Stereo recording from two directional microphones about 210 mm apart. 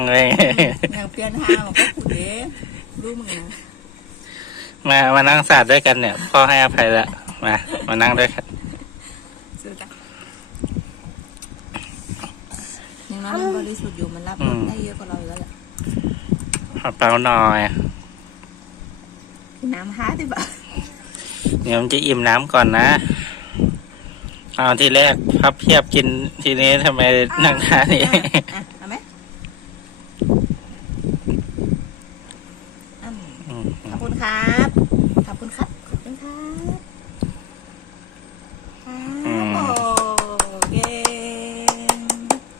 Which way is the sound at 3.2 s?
25° right (ahead or behind).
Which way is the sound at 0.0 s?
20° right (ahead or behind).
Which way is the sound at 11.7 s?
20° right (ahead or behind).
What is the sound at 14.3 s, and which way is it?
A man's voice, 20° right (ahead or behind).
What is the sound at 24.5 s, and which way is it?
Speech, 25° right (ahead or behind).